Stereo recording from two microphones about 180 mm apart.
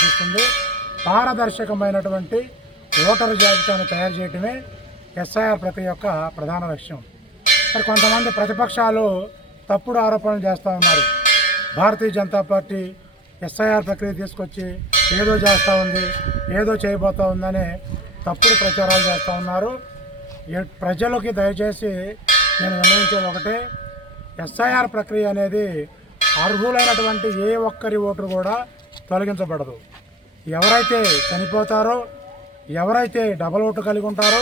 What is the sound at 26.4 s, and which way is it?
Bell, 10° right (ahead or behind).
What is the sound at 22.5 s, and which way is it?
Bell, 45° left (ahead or behind).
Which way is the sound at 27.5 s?
10° left (ahead or behind).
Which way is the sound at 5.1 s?
5° left (ahead or behind).